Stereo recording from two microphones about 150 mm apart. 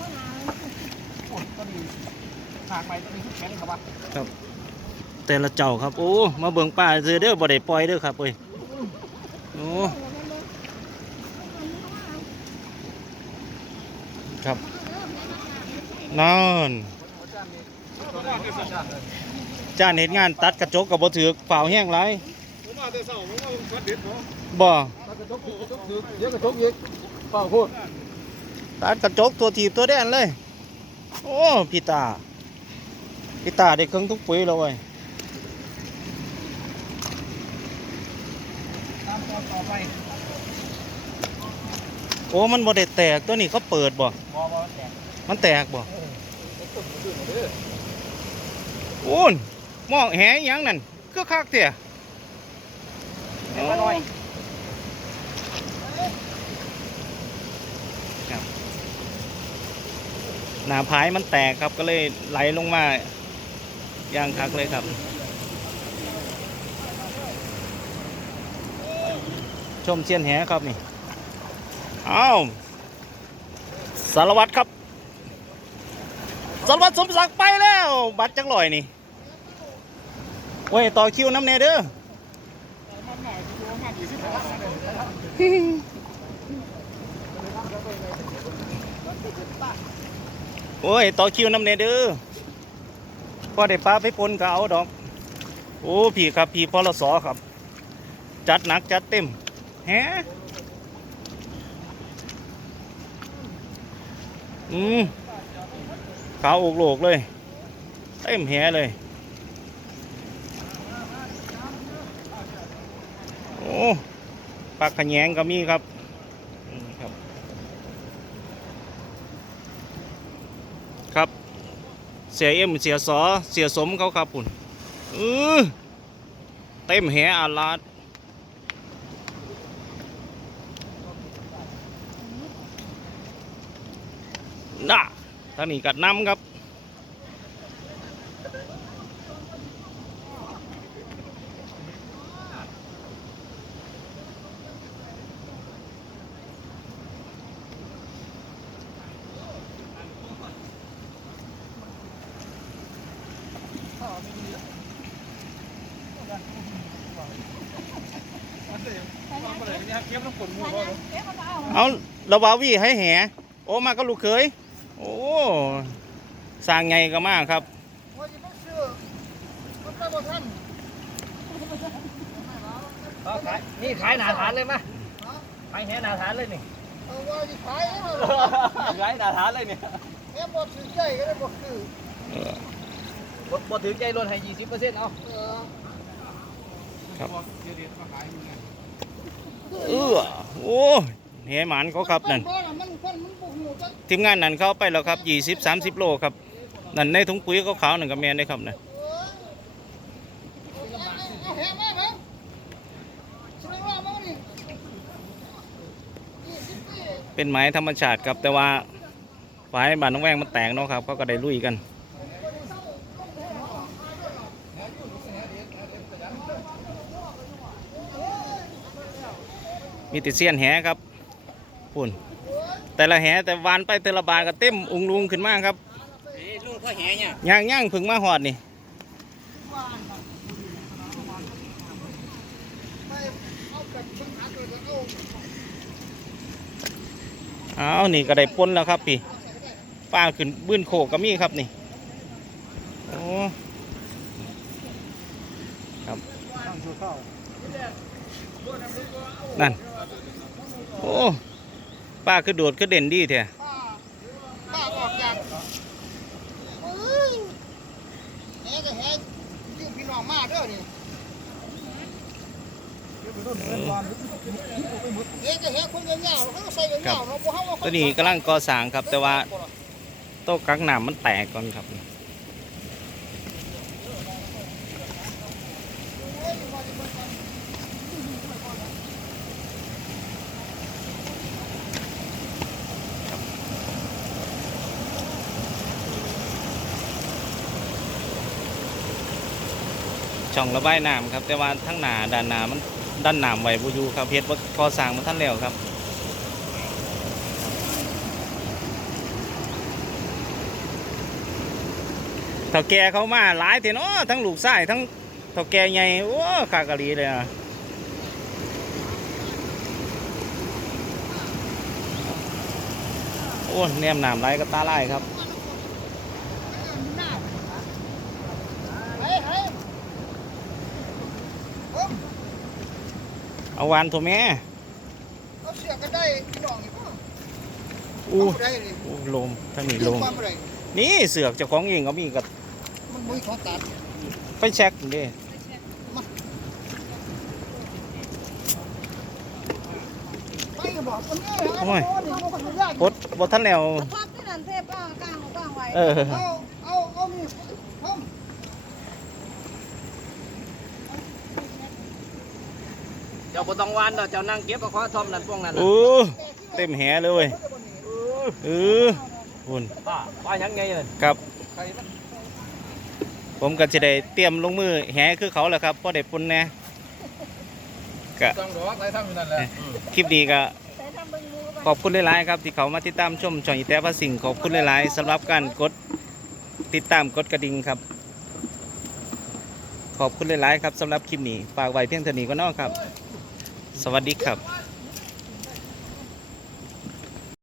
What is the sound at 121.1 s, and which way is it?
Speech, 5° right (ahead or behind).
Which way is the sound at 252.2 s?
10° right (ahead or behind).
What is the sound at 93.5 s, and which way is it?
Speech, 20° right (ahead or behind).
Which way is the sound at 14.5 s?
20° right (ahead or behind).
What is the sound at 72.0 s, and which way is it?
Speech, 15° right (ahead or behind).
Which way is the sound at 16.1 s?
20° right (ahead or behind).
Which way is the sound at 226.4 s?
90° right.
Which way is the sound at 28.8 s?
15° right (ahead or behind).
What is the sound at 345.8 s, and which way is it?
Speech, 25° right (ahead or behind).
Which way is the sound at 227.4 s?
10° right (ahead or behind).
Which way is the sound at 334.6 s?
25° right (ahead or behind).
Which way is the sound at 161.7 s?
15° right (ahead or behind).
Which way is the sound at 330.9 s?
20° right (ahead or behind).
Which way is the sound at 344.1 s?
30° right (ahead or behind).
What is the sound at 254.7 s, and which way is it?
Vehicle, 90° right.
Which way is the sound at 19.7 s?
20° right (ahead or behind).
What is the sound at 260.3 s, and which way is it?
Vehicle, 90° right.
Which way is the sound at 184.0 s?
40° left (ahead or behind).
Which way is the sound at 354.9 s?
20° right (ahead or behind).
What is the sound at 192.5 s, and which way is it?
Children playing, 35° left (ahead or behind).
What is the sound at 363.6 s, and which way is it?
Speech, 10° right (ahead or behind).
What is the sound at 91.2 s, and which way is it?
Speech, 10° right (ahead or behind).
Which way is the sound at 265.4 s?
75° right (ahead or behind).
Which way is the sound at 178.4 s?
35° right (ahead or behind).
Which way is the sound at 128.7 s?
30° right (ahead or behind).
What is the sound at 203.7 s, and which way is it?
Vehicle, 30° left (ahead or behind).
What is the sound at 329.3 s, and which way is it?
Speech, 15° right (ahead or behind).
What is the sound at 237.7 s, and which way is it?
A man's voice, 10° right (ahead or behind).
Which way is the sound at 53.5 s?
5° right (ahead or behind).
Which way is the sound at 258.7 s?
90° right.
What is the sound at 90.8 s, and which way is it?
Speech, 5° right (ahead or behind).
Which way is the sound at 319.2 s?
55° right (ahead or behind).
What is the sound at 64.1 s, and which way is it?
Speech, centre (ahead or behind).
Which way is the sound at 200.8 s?
30° left (ahead or behind).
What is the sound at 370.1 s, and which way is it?
Speech, 10° right (ahead or behind).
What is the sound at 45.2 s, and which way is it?
Speech, 20° right (ahead or behind).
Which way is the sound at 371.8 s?
15° right (ahead or behind).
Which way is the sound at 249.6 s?
10° right (ahead or behind).